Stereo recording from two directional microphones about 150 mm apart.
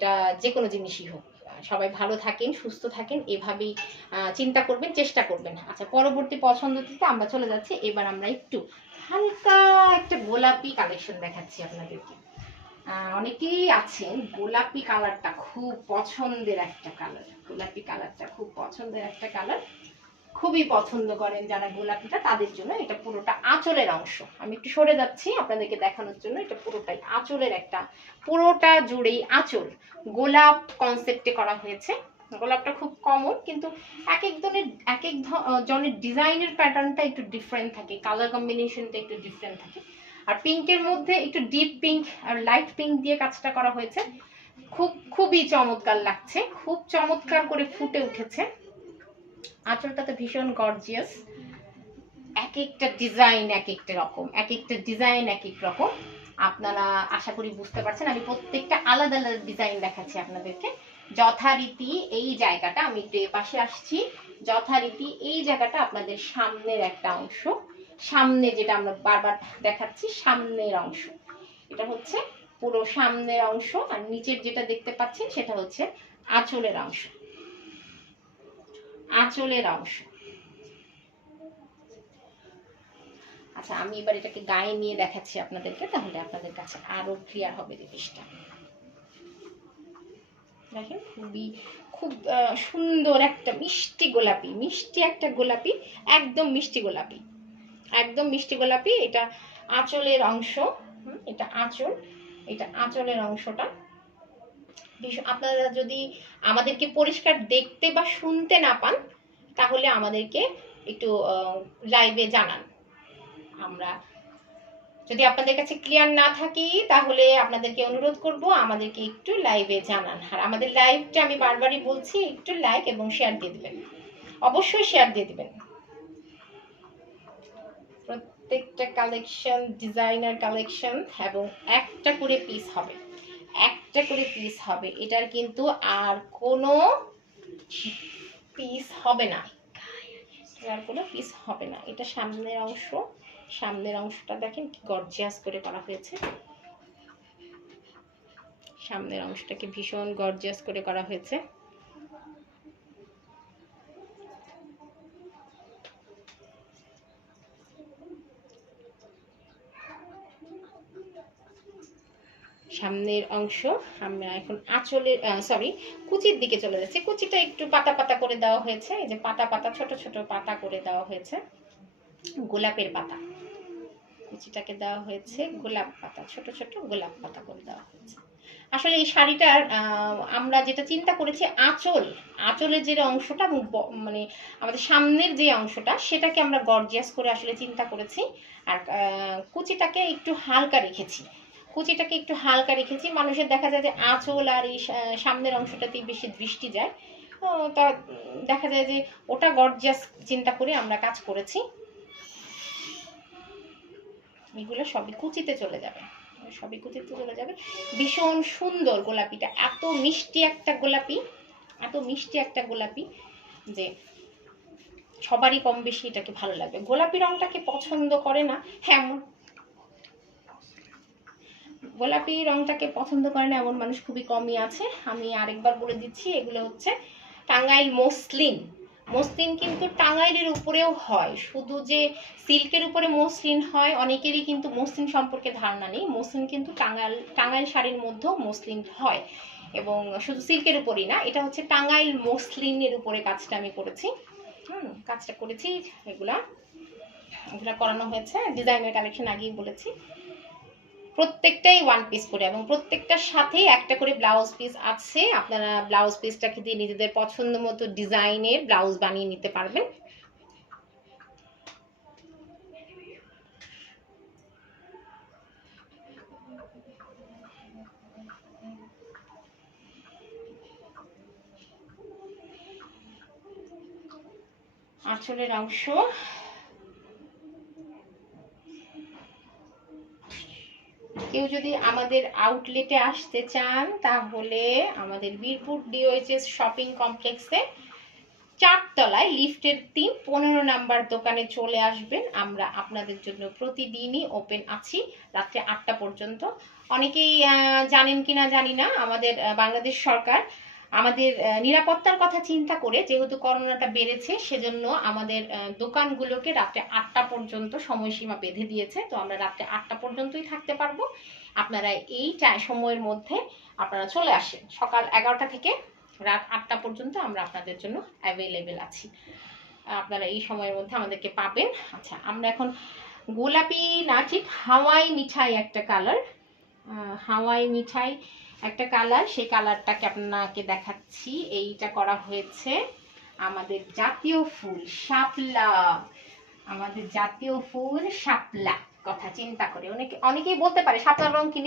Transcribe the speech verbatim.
যে কোনো জিনিসই হোক। সবাই ভালো থাকেন, সুস্থ থাকেন, এভাবেই চিন্তা করবেন, চেষ্টা করবেন। আচ্ছা, পরবর্তী পছন্দটিতে আমরা চলে যাচ্ছি। এবার আমরা একটু হালকা একটা গোলাপি কালেকশন দেখাচ্ছি আপনাদেরকে। অনেকেই আছেন গোলাপি কালারটা খুব পছন্দের একটা কালার, গোলাপি কালারটা খুব পছন্দের একটা কালার, খুবই পছন্দ করেন যারা গোলাপিটা, তাদের জন্য এটা পুরোটা আঁচলের অংশ। আমি একটু সরে যাচ্ছি আপনাদেরকে দেখানোর জন্য। এটা পুরোটাই আঁচলের একটা, পুরোটা জুড়েই আঁচল গোলাপ কনসেপ্টে করা হয়েছে। গোলাপটা খুব কমন, কিন্তু এক এক জনের এক এক জনের ডিজাইনের প্যাটার্নটা একটু ডিফারেন্ট থাকে, কালার কম্বিনেশনটা একটু ডিফারেন্ট থাকে। আর পিঙ্কের মধ্যে একটু ডিপ পিঙ্ক আর লাইট পিঙ্ক দিয়ে কাজটা করা হয়েছে। খুব খুবই চমৎকার লাগছে, খুব চমৎকার করে ফুটে উঠেছে। আঁচলটা তো ভীষণ গর্জিয়াস, এক একটা ডিজাইন এক একটা রকম, এক একটা ডিজাইন এক এক রকম। আপনারা আশা করি বুঝতে পারছেন, আমি প্রত্যেকটা আলাদা আলাদা ডিজাইন দেখাচ্ছি আপনাদেরকে। যথারীতি এই জায়গাটা, আমি একটু এ পাশে আসছি, যথারীতি এই জায়গাটা আপনাদের সামনের একটা অংশ, সামনে যেটা আমরা বারবার দেখাচ্ছি সামনের অংশ, এটা হচ্ছে পুরো সামনের অংশ। আর নিচের যেটা দেখতে পাচ্ছেন সেটা হচ্ছে আঁচলের অংশ, আঁচলের অংশ। আচ্ছা, আমি এবার এটাকে গায়ে নিয়ে দেখাচ্ছি আপনাদেরকে, তাহলে আপনাদের কাছে আরো ক্লিয়ার হবে জিনিসটা। দেখেন, খুবই খুব সুন্দর একটা মিষ্টি গোলাপি, মিষ্টি একটা গোলাপি, একদম মিষ্টি গোলাপি, একদম মিষ্টি গোলাপি। এটা আঁচলের অংশ, এটা আঁচল, এটা আঁচলের অংশটা। আপনারা যদি আমাদেরকে পরিষ্কার দেখতে বা শুনতে না পান, তাহলে আমাদেরকে একটু লাইভে জানান। আমরা যদি আপনাদের কাছে ক্লিয়ার না থাকি, তাহলে আপনাদেরকে অনুরোধ করব আমাদেরকে একটু লাইভে জানান। আর আমাদের লাইভটা আমি বারবারই বলছি, একটু লাইক এবং শেয়ার দিয়ে দিবেন, অবশ্যই শেয়ার দিয়ে দিবেন। প্রত্যেকটা কালেকশন ডিজাইনার কালেকশন, এবং একটা করে পিস হবে, একটা করে পিস হবে। এটার কিন্তু আর কোনো পিস হবে না, আর কোনো পিস হবে না। এটা সামনের অংশ, সামনের অংশটা দেখেন কি গর্জিয়াস করে করা হয়েছে। সামনের অংশটাকে ভীষণ গর্জিয়াস করে করা হয়েছে। সামনের অংশ। আমরা এখন আঁচলের সরি কুচির দিকে চলে যাচ্ছি। কুচিটা একটু পাতা পাতা করে দেওয়া হয়েছে, এই যে পাতা পাতা ছোট ছোট পাতা করে দেওয়া হয়েছে, গোলাপের পাতা। কুচিটাকে দেওয়া হয়েছে গোলাপ পাতা, ছোট ছোট গোলাপ পাতা করে দেওয়া হয়েছে। আসলে এই শাড়িটার আমরা যেটা চিন্তা করেছি আঁচল আঁচলের যে অংশটা মানে আমাদের সামনের যে অংশটা সেটাকে আমরা গর্জিয়াস করে আসলে চিন্তা করেছি। আর কুচিটাকে একটু হালকা রেখেছি কুচিটাকে একটু হালকা রেখেছি মানুষের দেখা যায় যে আঁচল আর এই সামনের অংশটাতেই বেশি দৃষ্টি যায়, তা দেখা যায় যে ওটা গর্জিয়াস চিন্তা করে আমরা কাজ করেছি। এগুলো সবই কুচিতে চলে যাবে সবই কুচিতে চলে যাবে ভীষণ সুন্দর গোলাপিটা, এত মিষ্টি একটা গোলাপি এত মিষ্টি একটা গোলাপি যে সবারই কম বেশি এটাকে ভালো লাগবে। গোলাপি রংটাকে পছন্দ করে না হ্যাঁ গোলাপি রংটাকে পছন্দ করে না এমন মানুষ খুবই কমই আছে। আমি আরেকবার বলে দিচ্ছি, এগুলো হচ্ছে টাঙ্গাইল মসলিন। মসলিন কিন্তু টাঙ্গাইলের উপরেও হয়, শুধু যে সিল্কের উপরে মসলিন হয় অনেকেরই কিন্তু মসলিন সম্পর্কে ধারণা নেই। মসলিন কিন্তু টাঙ্গাইল টাঙ্গাইল শাড়ির মধ্যেও মসলিন হয় এবং শুধু সিল্কের উপরেই না, এটা হচ্ছে টাঙ্গাইল মসলিনের উপরে কাজটা আমি করেছি। হুম কাজটা করেছি এগুলা এগুলা করানো হয়েছে ডিজাইনের কালেকশন আগেই বলেছি। প্রত্যেকটাই ওয়ান পিস করে এবং প্রত্যেকটার সাথে একটা করে ব্লাউজ পিস আছে। আপনারা ব্লাউজ পিসটাকে দিয়ে নিজেদের পছন্দ মতো ডিজাইনের ব্লাউজ বানিয়ে নিতে পারবেন। আঁচলের অংশ কেউ যদি আমাদের আউটলেটে আসতে চান তাহলে আমাদের বীরপুর ডিওএইচএস শপিং কমপ্লেক্সে চারতলায় লিফটের তিন পনেরো নাম্বার দোকানে চলে আসবেন। আমরা আপনাদের জন্য প্রতিদিনই ওপেন আছি রাত্রে আটটা পর্যন্ত। অনেকেই জানেন কিনা জানি না, আমাদের বাংলাদেশ সরকার আমাদের নিরাপত্তার কথা চিন্তা করে যেহেতু করোনাটা বেড়েছে সেজন্য আমাদের দোকানগুলোকে রাত্রে আটটা পর্যন্ত সময়সীমা বেঁধে দিয়েছে। তো আমরা রাত্রে আটটা পর্যন্তই থাকতে পারবো। আপনারা এই সময়ের মধ্যে আপনারা চলে আসেন, সকাল এগারোটা থেকে রাত আটটা পর্যন্ত আমরা আপনাদের জন্য অ্যাভেলেবেল আছি। আপনারা এই সময়ের মধ্যে আমাদেরকে পাবেন। আচ্ছা আমরা এখন গোলাপি না ঠিক হাওয়াই মিঠাই একটা কালার হাওয়াই মিঠাই একটা কালার সেই কালারটাকে আপনাকে দেখাচ্ছি। এইটা করা হয়েছে আমাদের জাতীয় ফুল শাপলা আমাদের জাতীয় ফুল শাপলা কথা চিন্তা করে অনেকে অনেকেই বলতে পারে শাপলার রং কি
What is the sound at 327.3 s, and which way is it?
A woman's voice, 40° right (ahead or behind).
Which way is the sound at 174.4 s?
50° right (ahead or behind).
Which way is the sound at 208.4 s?
55° right (ahead or behind).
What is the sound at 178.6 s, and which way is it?
A woman's voice, 50° right (ahead or behind).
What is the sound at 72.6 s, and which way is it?
A woman's voice, 35° right (ahead or behind).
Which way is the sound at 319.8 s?
30° right (ahead or behind).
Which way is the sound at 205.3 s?
50° right (ahead or behind).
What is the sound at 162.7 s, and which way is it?
A woman's voice, 55° right (ahead or behind).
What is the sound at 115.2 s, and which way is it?
A woman's voice, 45° right (ahead or behind).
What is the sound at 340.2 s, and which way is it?
A woman's voice, 20° right (ahead or behind).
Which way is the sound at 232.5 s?
50° right (ahead or behind).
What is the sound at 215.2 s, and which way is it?
Speech, 45° right (ahead or behind).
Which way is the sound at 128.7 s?
35° right (ahead or behind).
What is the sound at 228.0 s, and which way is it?
A woman's voice, 45° right (ahead or behind).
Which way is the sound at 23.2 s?
15° right (ahead or behind).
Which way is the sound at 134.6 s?
35° right (ahead or behind).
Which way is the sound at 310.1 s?
35° right (ahead or behind).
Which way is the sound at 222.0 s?
45° right (ahead or behind).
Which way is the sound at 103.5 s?
45° right (ahead or behind).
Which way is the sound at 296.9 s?
50° right (ahead or behind).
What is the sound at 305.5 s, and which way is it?
A woman's voice, 45° right (ahead or behind).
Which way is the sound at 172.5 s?
50° right (ahead or behind).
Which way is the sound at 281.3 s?
55° right (ahead or behind).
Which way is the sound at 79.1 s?
45° right (ahead or behind).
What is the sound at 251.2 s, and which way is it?
A woman's voice, 45° right (ahead or behind).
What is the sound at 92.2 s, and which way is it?
Speech, 40° right (ahead or behind).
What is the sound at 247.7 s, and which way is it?
A woman's voice, 45° right (ahead or behind).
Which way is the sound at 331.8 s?
35° right (ahead or behind).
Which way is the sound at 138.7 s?
40° right (ahead or behind).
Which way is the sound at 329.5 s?
35° right (ahead or behind).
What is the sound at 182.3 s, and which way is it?
A woman's voice, 50° right (ahead or behind).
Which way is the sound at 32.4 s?
10° right (ahead or behind).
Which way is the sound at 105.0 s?
45° right (ahead or behind).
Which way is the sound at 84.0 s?
40° right (ahead or behind).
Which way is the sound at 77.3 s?
15° right (ahead or behind).